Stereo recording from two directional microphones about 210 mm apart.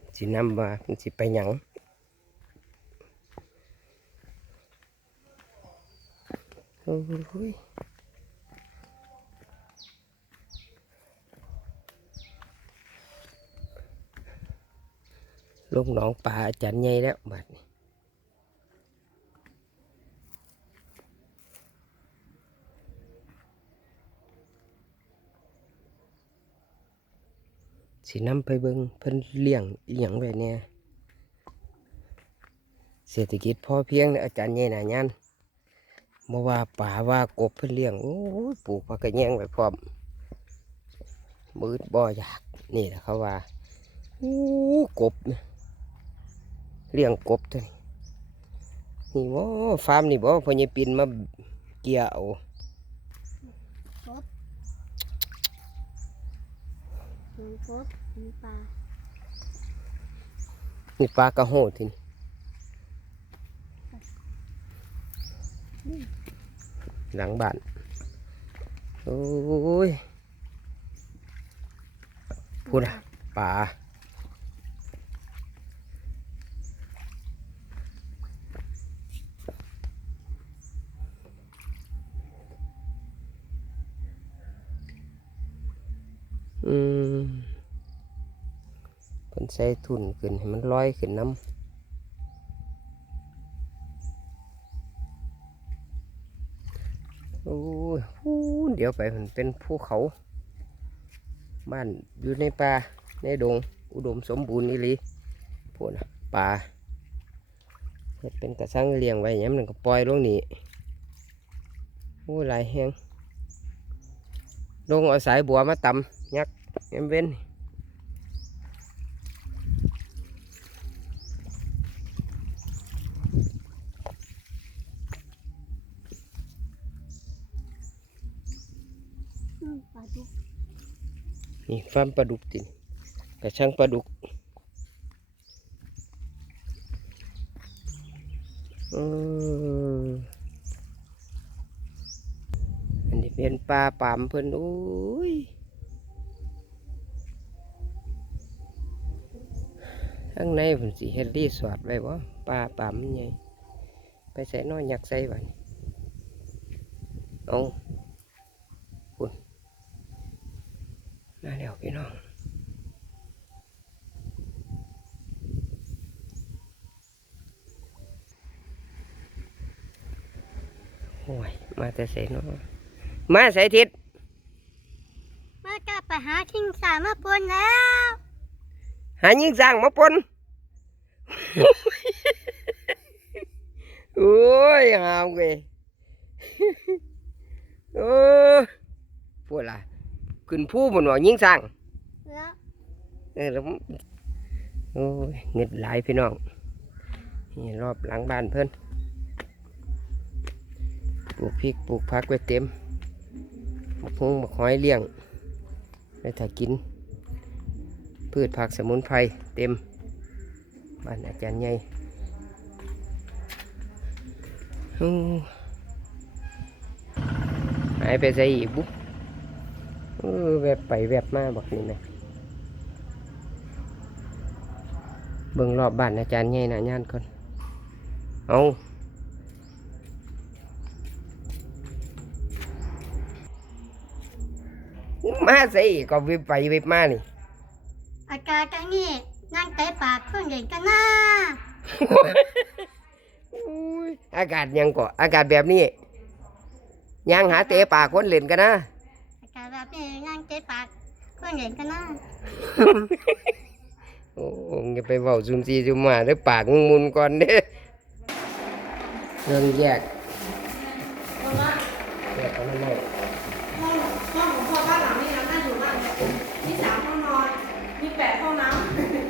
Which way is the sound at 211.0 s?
10° right (ahead or behind).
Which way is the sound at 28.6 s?
25° right (ahead or behind).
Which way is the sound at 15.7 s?
30° right (ahead or behind).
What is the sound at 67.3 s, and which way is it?
Speech, 10° right (ahead or behind).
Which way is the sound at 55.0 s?
20° right (ahead or behind).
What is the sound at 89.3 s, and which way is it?
Speech, 20° right (ahead or behind).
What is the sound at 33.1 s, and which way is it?
Speech, 25° right (ahead or behind).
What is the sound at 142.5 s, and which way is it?
Music, centre (ahead or behind).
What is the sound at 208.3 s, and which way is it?
Speech, 15° right (ahead or behind).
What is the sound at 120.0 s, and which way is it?
Music, 45° right (ahead or behind).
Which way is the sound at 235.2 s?
10° right (ahead or behind).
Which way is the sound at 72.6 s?
15° right (ahead or behind).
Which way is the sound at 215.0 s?
35° right (ahead or behind).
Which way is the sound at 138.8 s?
20° right (ahead or behind).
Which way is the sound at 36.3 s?
25° right (ahead or behind).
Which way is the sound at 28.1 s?
5° right (ahead or behind).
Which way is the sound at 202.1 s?
20° right (ahead or behind).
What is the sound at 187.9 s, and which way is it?
Speech, 10° right (ahead or behind).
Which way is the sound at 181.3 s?
10° right (ahead or behind).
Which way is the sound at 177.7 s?
10° right (ahead or behind).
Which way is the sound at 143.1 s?
5° right (ahead or behind).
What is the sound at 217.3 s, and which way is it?
Vehicle, centre (ahead or behind).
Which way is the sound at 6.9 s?
20° right (ahead or behind).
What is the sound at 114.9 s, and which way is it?
Speech, 35° right (ahead or behind).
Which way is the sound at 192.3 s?
15° left (ahead or behind).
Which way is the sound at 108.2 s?
30° right (ahead or behind).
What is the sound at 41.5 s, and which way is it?
Speech, 15° right (ahead or behind).